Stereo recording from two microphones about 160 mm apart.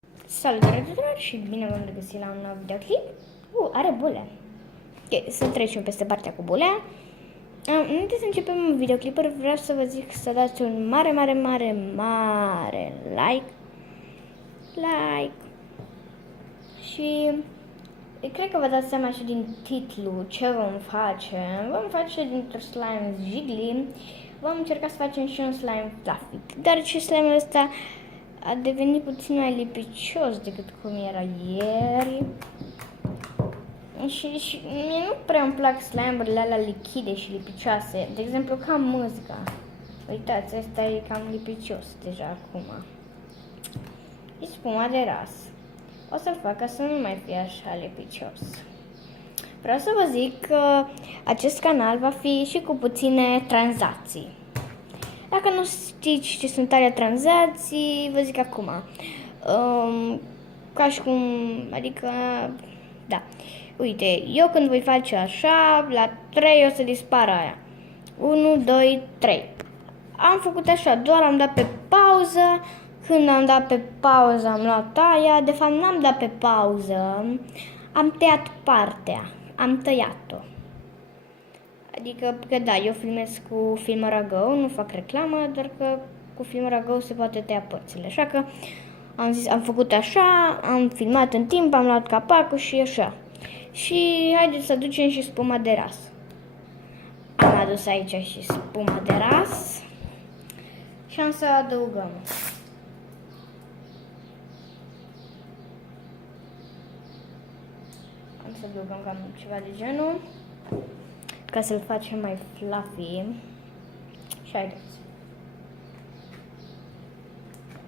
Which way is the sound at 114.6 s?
35° left (ahead or behind).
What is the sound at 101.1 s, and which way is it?
A woman's voice, 50° left (ahead or behind).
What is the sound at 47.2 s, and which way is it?
A woman's voice, 45° left (ahead or behind).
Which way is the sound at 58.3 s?
40° left (ahead or behind).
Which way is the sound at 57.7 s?
55° left (ahead or behind).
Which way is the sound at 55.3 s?
40° left (ahead or behind).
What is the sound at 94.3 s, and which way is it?
A woman's voice, 60° left (ahead or behind).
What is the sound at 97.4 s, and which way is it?
A woman's voice, 60° left (ahead or behind).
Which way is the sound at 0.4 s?
50° left (ahead or behind).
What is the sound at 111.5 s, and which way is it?
A woman's voice, 45° left (ahead or behind).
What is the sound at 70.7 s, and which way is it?
A woman's voice, 60° left (ahead or behind).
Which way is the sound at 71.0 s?
45° left (ahead or behind).